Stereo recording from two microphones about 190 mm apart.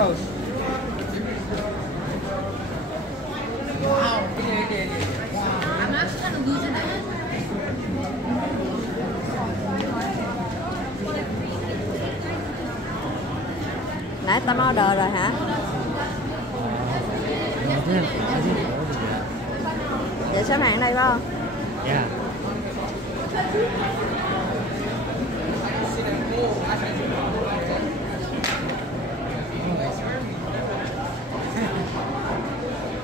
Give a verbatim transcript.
I'm actually kind of losing it. Nãy Tâm order rồi hả? Vậy xếp hàng đây phải không? Dạ.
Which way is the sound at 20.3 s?
20° left (ahead or behind).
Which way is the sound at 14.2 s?
20° left (ahead or behind).